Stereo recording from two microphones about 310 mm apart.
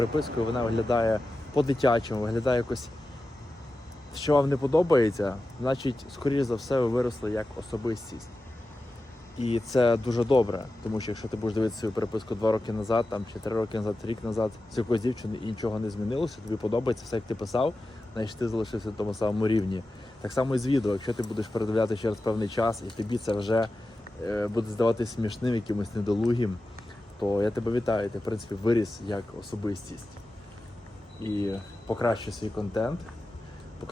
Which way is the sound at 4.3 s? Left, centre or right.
Centre.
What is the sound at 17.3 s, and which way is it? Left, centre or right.
Speech, centre.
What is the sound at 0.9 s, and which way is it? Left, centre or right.
Speech, centre.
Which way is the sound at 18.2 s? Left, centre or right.
Centre.